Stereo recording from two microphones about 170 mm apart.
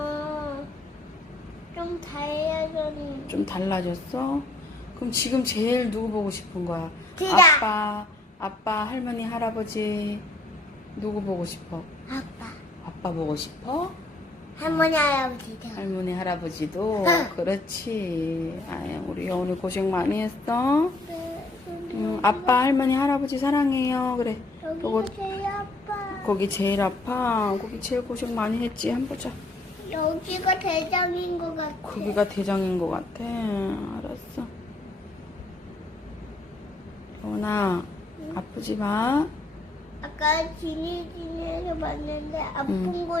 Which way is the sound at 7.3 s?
15° left (ahead or behind).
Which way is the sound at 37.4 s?
15° left (ahead or behind).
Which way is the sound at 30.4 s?
30° left (ahead or behind).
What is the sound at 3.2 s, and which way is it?
A woman's voice, 15° left (ahead or behind).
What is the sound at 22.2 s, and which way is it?
A woman's voice, 15° left (ahead or behind).